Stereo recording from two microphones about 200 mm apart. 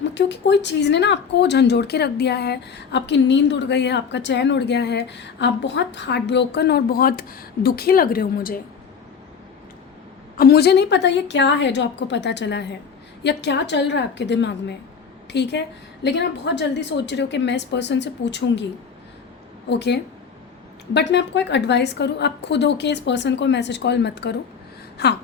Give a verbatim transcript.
क्योंकि कोई चीज़ ने ना आपको झंझोड़ के रख दिया है, आपकी नींद उड़ गई है, आपका चैन उड़ गया है, आप बहुत हार्ट ब्रोकन और बहुत दुखी लग रहे हो मुझे। अब मुझे नहीं पता ये क्या है जो आपको पता चला है या क्या चल रहा है आपके दिमाग में, ठीक है, लेकिन आप बहुत जल्दी सोच रहे हो कि मैं इस पर्सन से पूछूंगी, ओके। बट मैं आपको एक एडवाइस करूँ, आप खुद होके इस पर्सन को मैसेज कॉल मत करो। हाँ,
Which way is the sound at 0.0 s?
60° left (ahead or behind).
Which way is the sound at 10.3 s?
50° left (ahead or behind).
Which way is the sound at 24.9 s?
55° left (ahead or behind).